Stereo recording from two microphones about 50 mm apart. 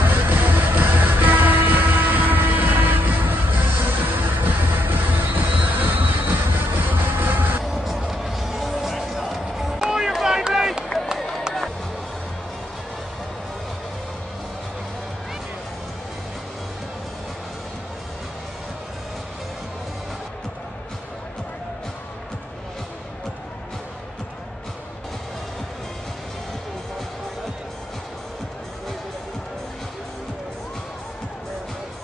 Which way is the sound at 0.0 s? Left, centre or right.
Right.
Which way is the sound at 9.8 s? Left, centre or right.
Centre.